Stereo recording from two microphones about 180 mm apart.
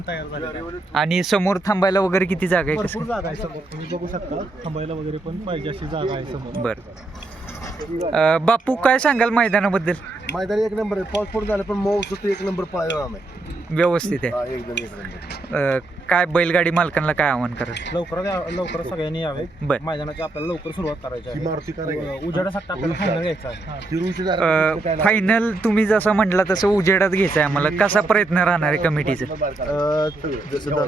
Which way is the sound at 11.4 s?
15° left (ahead or behind).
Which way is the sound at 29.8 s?
25° left (ahead or behind).